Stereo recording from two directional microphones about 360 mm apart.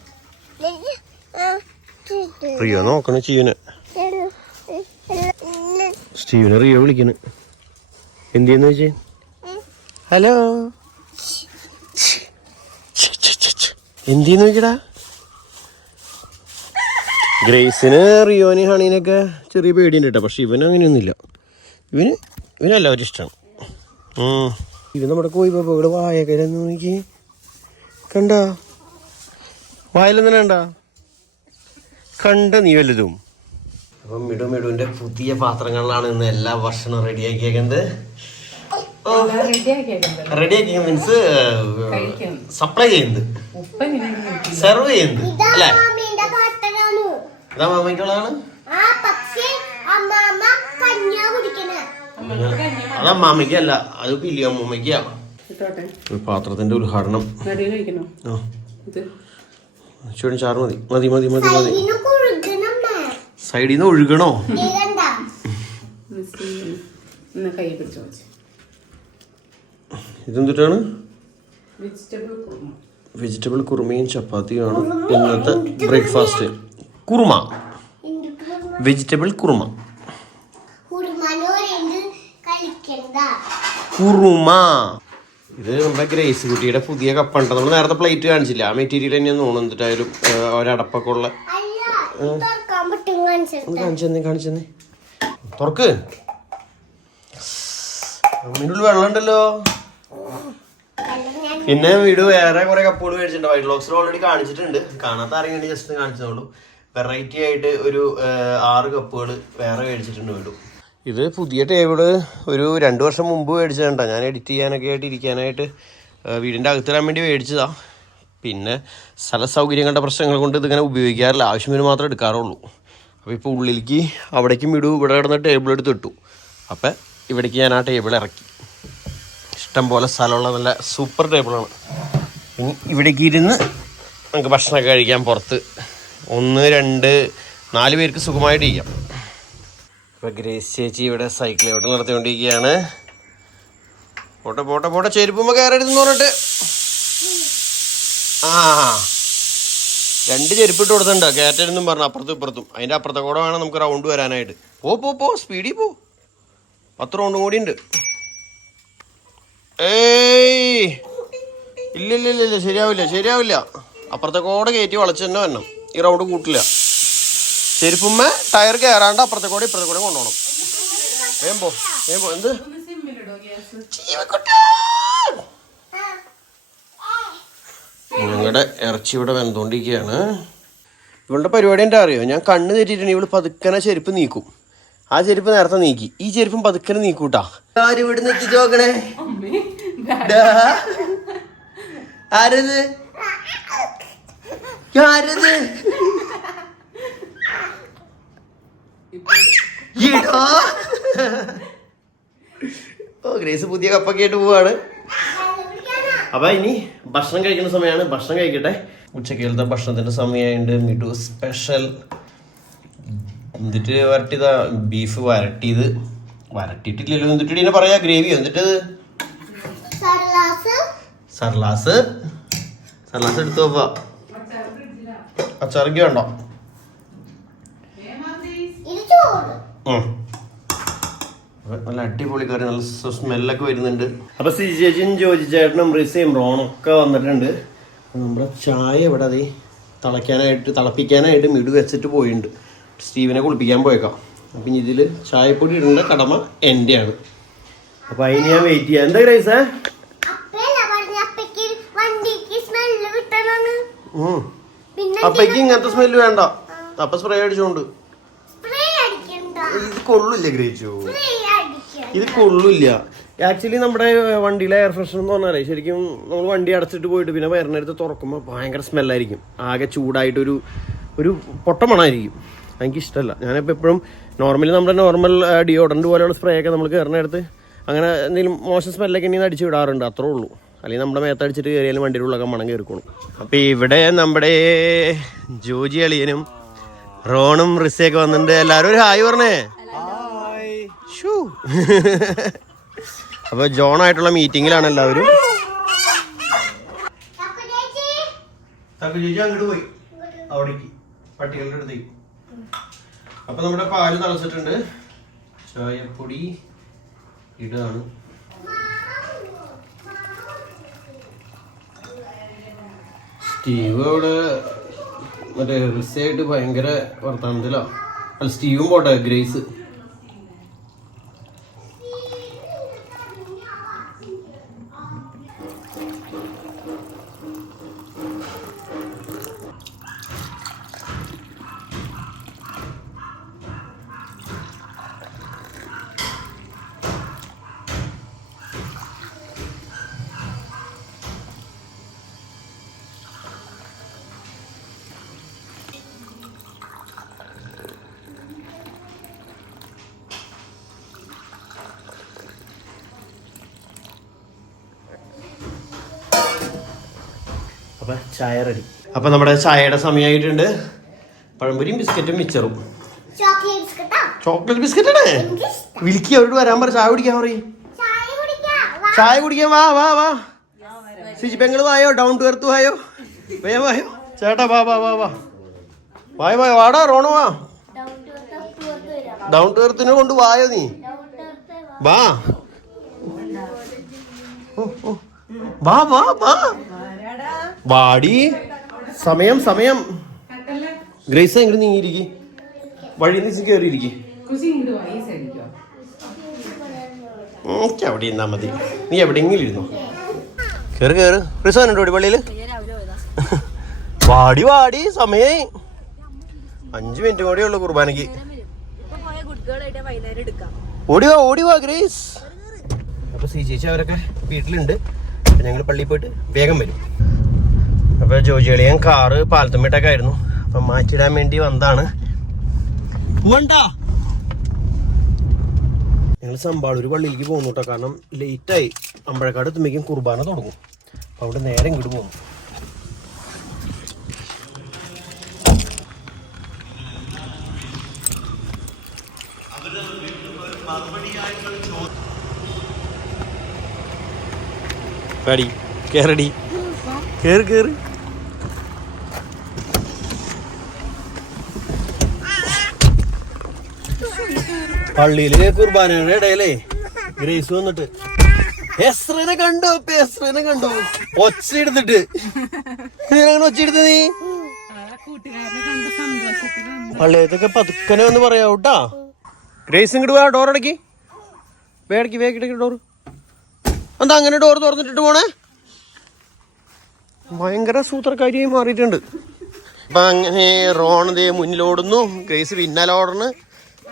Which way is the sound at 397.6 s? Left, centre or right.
Centre.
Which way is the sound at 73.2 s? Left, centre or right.
Centre.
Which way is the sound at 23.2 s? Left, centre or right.
Centre.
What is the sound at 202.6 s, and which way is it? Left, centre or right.
Speech, centre.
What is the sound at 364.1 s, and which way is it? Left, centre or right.
Speech, centre.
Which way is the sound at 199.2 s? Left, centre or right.
Centre.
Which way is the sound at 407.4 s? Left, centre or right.
Centre.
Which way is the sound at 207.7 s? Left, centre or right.
Centre.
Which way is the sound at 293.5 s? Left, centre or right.
Centre.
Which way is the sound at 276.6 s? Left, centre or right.
Centre.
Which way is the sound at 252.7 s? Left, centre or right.
Centre.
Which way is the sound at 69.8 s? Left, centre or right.
Centre.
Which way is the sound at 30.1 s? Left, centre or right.
Right.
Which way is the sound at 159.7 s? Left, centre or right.
Centre.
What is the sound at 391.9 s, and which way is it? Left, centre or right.
Speech, centre.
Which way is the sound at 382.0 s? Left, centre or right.
Right.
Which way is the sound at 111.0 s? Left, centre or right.
Centre.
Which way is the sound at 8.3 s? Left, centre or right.
Right.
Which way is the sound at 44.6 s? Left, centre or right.
Centre.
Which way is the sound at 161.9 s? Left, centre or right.
Centre.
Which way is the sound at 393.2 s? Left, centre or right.
Centre.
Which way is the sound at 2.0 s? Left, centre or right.
Right.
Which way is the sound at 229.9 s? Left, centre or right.
Centre.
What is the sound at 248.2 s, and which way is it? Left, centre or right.
A man's voice, centre.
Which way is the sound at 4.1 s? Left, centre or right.
Right.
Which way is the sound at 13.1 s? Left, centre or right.
Centre.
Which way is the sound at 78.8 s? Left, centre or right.
Centre.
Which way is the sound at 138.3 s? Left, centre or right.
Centre.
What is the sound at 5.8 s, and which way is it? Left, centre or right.
Babbling, right.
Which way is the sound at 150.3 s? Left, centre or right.
Centre.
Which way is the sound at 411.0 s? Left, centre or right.
Centre.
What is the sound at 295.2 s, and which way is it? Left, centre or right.
Chicken, left.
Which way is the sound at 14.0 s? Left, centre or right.
Centre.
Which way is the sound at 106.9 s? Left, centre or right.
Centre.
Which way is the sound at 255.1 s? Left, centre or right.
Centre.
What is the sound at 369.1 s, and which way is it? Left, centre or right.
A man's voice, centre.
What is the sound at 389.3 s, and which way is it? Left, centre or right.
A man's voice, centre.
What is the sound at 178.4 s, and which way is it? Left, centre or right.
A man's voice, centre.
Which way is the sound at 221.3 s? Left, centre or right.
Centre.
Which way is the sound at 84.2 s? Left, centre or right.
Centre.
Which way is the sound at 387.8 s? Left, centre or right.
Centre.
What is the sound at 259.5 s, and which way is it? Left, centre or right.
Speech, centre.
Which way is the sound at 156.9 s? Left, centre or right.
Centre.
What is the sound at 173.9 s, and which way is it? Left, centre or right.
Music, centre.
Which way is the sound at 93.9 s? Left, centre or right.
Centre.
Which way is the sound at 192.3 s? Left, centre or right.
Centre.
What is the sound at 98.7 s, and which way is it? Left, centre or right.
A man's voice, centre.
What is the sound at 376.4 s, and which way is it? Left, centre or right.
A man's voice, centre.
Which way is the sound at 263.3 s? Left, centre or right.
Centre.